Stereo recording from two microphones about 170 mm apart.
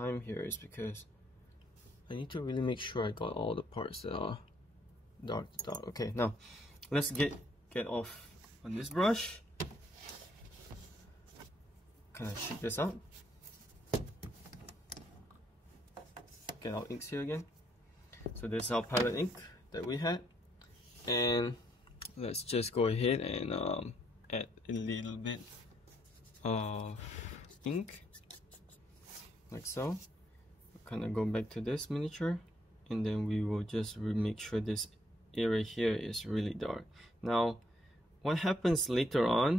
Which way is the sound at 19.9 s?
25° left (ahead or behind).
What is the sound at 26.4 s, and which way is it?
Speech, 45° left (ahead or behind).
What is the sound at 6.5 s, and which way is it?
Speech, 5° left (ahead or behind).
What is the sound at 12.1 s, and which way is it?
Speech, 10° left (ahead or behind).